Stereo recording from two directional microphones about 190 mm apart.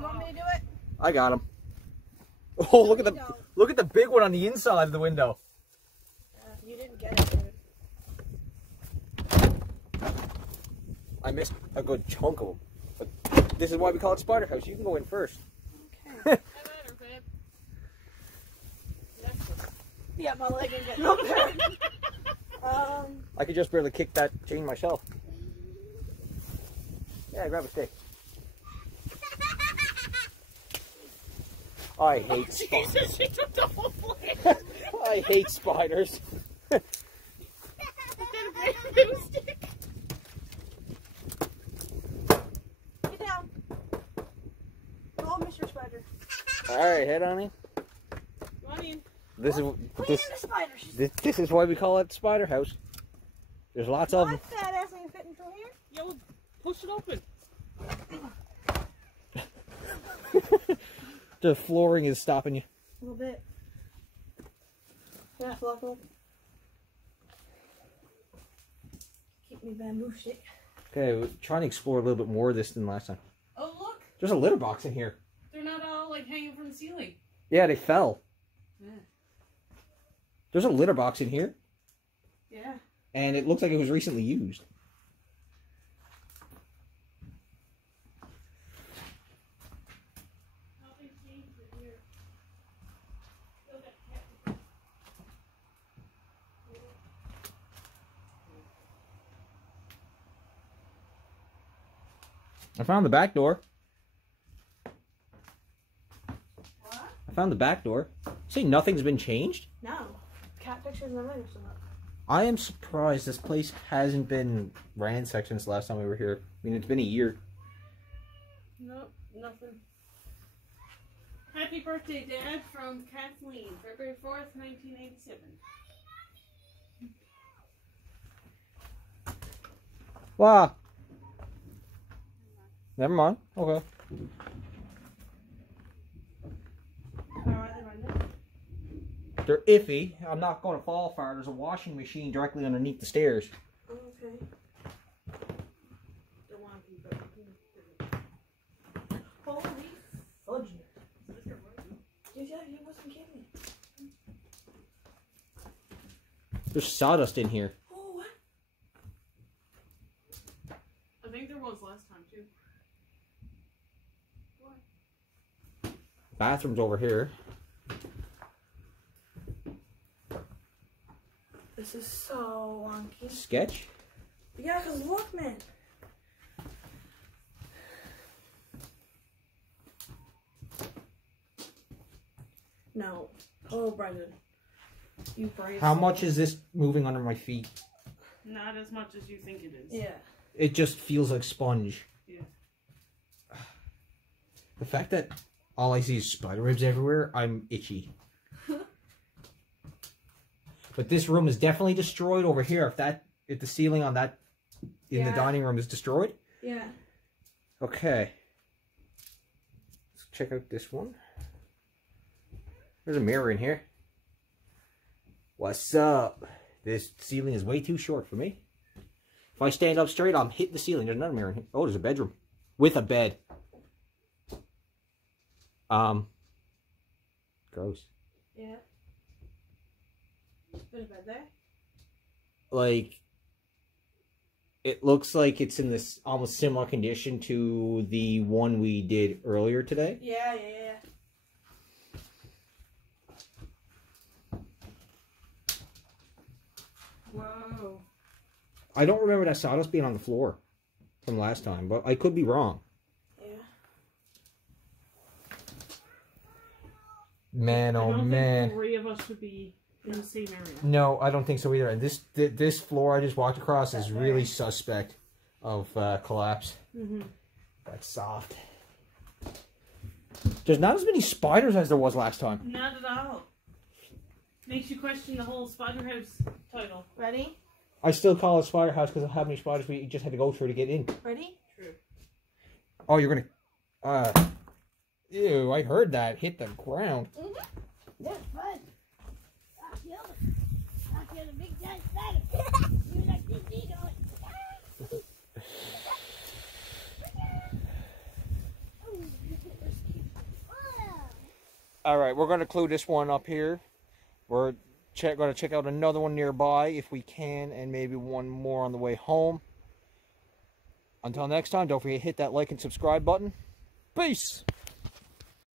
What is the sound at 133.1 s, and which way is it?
Speech, centre (ahead or behind).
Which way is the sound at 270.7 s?
25° left (ahead or behind).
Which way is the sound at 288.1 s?
5° right (ahead or behind).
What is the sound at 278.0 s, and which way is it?
Speech, 35° left (ahead or behind).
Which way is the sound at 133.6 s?
20° left (ahead or behind).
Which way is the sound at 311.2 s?
10° right (ahead or behind).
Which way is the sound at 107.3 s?
30° left (ahead or behind).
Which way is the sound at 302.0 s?
5° right (ahead or behind).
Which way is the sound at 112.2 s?
25° left (ahead or behind).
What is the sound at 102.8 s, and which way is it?
Speech, centre (ahead or behind).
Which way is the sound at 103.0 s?
20° left (ahead or behind).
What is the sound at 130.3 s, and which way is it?
Speech, 20° left (ahead or behind).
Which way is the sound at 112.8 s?
25° left (ahead or behind).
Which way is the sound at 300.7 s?
55° left (ahead or behind).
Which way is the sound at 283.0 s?
25° left (ahead or behind).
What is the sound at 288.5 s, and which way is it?
Speech, 20° left (ahead or behind).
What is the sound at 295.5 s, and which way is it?
Wheeze, 25° left (ahead or behind).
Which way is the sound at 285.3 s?
25° left (ahead or behind).